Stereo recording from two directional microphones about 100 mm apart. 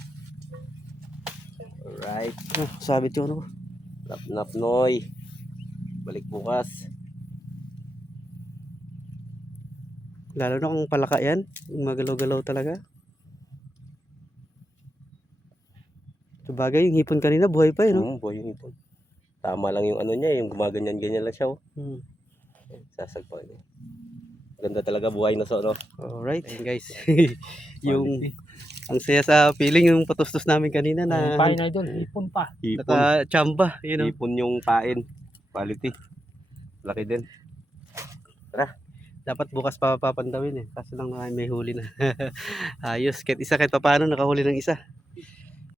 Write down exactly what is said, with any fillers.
Alright. Ah, sabit yun ako. Nap-nap noy. Balik bukas. Lalo na kung palaka yan. Magalaw-galaw talaga. Sabagay, yung hipon kanina buhay pa eh, no? Hmm, buhay yung hipon. Tama lang yung ano niya, yung gumaganyan-ganyan lang siya, oh. Hmm. Sasagpa niya. Ganda talaga buhay na so, no? Alright, guys. Yung ang saya sa feeling yung patustos namin kanina na pain na idol, hipon pa. Naka-chamba, you know. Hipon yung pain. Quality. Laki din. Tara. Dapat bukas pa papandawin eh. Kaso lang may huli na. Ayos, kahit isa kahit paano nakahuli ng isa.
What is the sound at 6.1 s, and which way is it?
Speech, 15° left (ahead or behind).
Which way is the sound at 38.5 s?
30° left (ahead or behind).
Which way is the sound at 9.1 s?
30° left (ahead or behind).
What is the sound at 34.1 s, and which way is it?
Speech, 5° left (ahead or behind).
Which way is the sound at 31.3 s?
60° left (ahead or behind).